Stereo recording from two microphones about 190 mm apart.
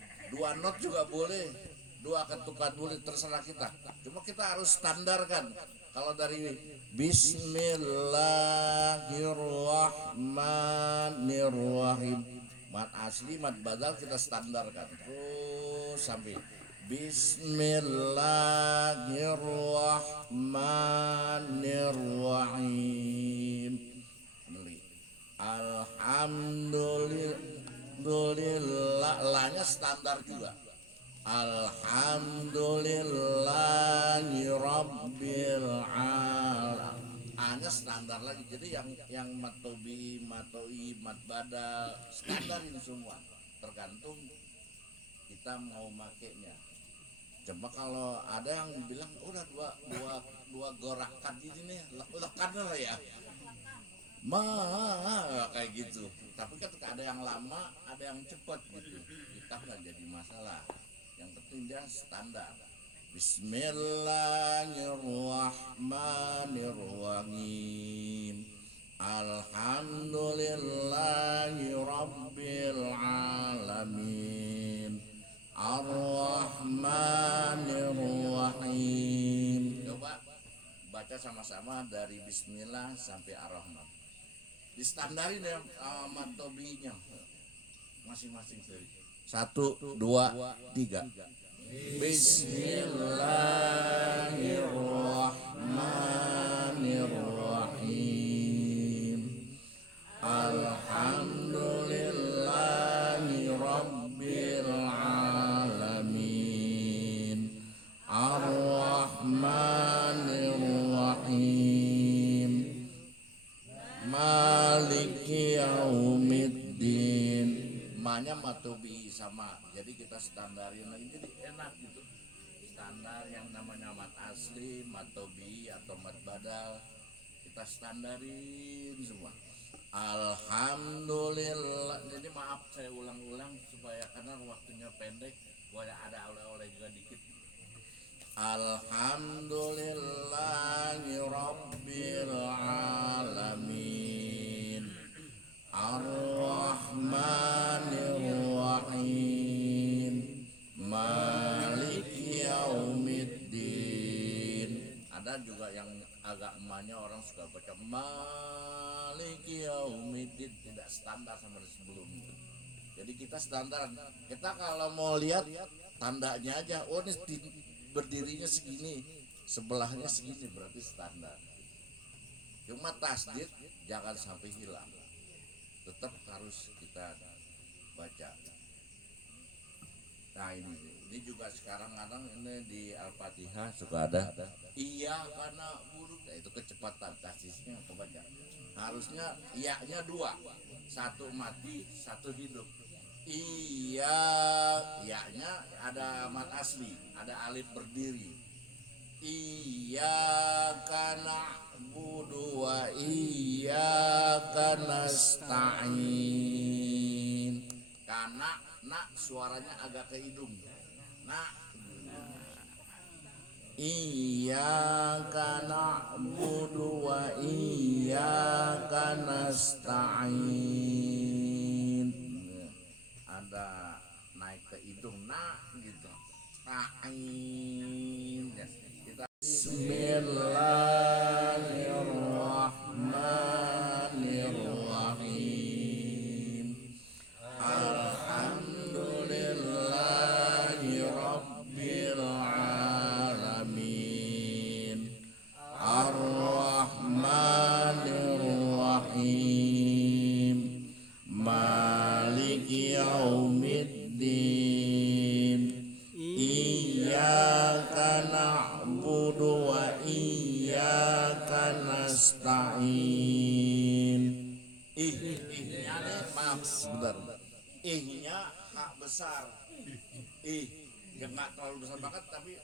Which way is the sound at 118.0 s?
30° right (ahead or behind).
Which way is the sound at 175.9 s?
30° right (ahead or behind).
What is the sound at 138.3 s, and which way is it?
Mantra, 30° right (ahead or behind).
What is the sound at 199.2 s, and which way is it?
Mantra, 30° right (ahead or behind).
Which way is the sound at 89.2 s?
30° right (ahead or behind).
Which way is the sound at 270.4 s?
30° right (ahead or behind).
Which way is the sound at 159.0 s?
25° right (ahead or behind).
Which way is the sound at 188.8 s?
30° right (ahead or behind).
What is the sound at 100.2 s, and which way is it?
Mantra, 30° right (ahead or behind).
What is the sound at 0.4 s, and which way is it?
A man's voice, 35° right (ahead or behind).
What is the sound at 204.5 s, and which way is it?
Mantra, 30° right (ahead or behind).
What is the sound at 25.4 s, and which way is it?
Mantra, 30° right (ahead or behind).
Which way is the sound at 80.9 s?
30° right (ahead or behind).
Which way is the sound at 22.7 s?
30° right (ahead or behind).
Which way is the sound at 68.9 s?
30° right (ahead or behind).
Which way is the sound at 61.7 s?
30° right (ahead or behind).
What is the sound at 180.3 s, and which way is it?
A man's voice, 30° right (ahead or behind).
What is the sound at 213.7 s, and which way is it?
Mantra, 30° right (ahead or behind).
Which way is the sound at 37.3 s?
30° right (ahead or behind).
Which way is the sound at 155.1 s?
30° right (ahead or behind).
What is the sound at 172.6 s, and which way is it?
A man's voice, 30° right (ahead or behind).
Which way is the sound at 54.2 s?
30° right (ahead or behind).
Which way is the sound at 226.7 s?
25° right (ahead or behind).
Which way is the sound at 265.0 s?
30° right (ahead or behind).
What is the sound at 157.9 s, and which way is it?
Mantra, 30° right (ahead or behind).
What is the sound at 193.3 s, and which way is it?
Mantra, 30° right (ahead or behind).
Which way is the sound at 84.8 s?
30° right (ahead or behind).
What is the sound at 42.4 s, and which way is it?
Speech, 30° right (ahead or behind).